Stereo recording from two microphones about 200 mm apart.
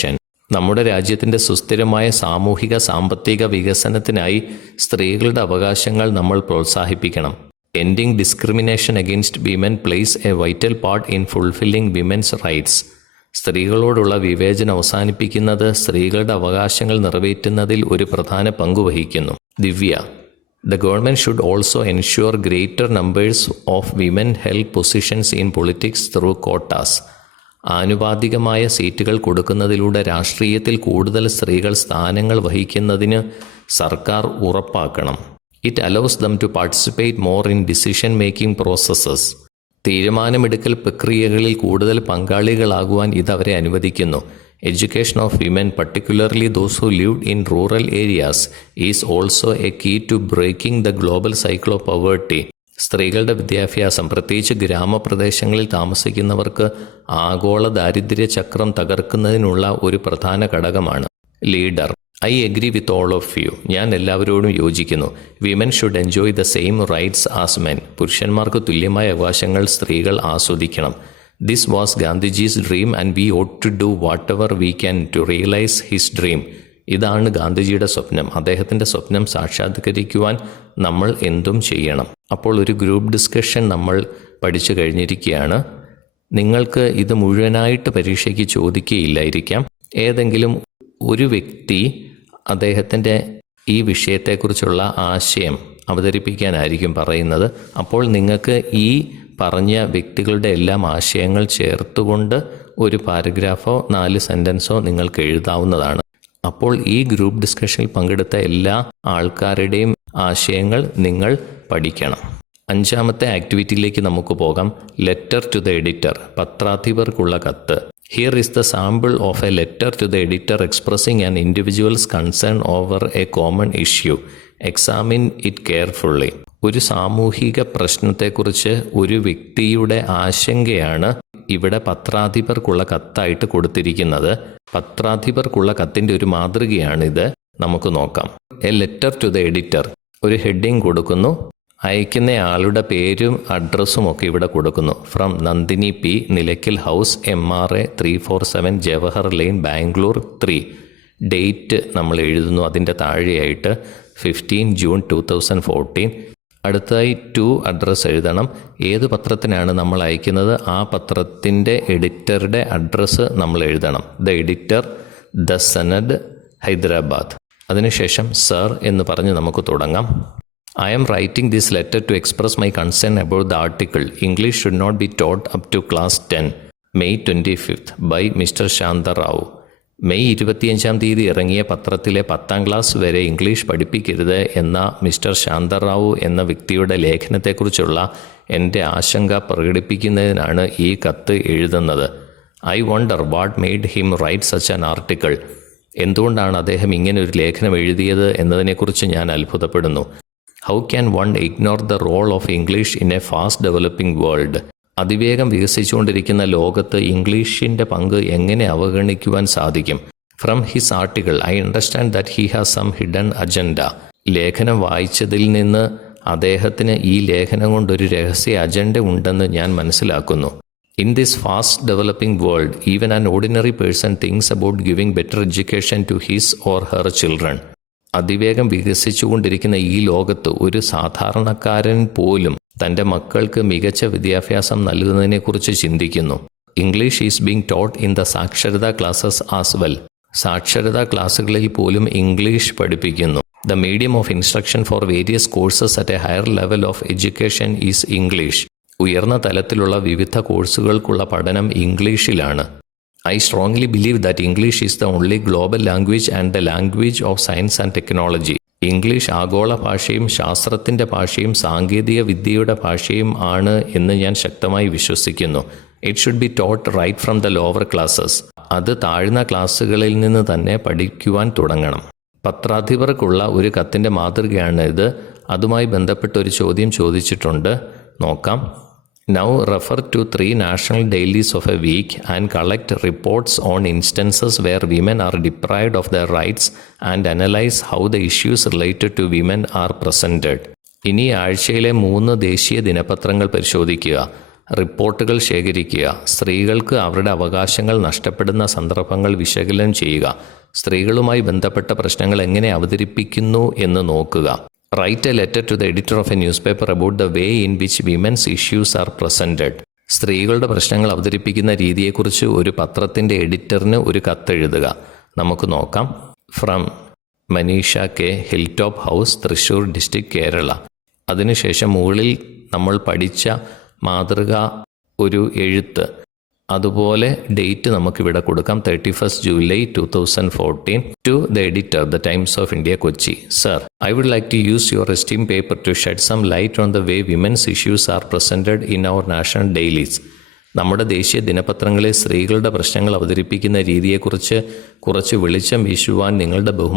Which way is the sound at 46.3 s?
45° left (ahead or behind).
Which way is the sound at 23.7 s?
50° left (ahead or behind).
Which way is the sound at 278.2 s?
45° left (ahead or behind).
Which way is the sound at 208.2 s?
50° left (ahead or behind).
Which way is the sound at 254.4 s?
45° left (ahead or behind).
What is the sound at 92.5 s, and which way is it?
Speech, 45° left (ahead or behind).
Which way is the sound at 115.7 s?
45° left (ahead or behind).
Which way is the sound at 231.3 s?
45° left (ahead or behind).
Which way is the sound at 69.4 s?
45° left (ahead or behind).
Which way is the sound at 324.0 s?
45° left (ahead or behind).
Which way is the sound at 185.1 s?
45° left (ahead or behind).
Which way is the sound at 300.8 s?
45° left (ahead or behind).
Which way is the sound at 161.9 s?
45° left (ahead or behind).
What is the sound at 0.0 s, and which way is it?
Speech, 45° left (ahead or behind).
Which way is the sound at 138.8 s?
45° left (ahead or behind).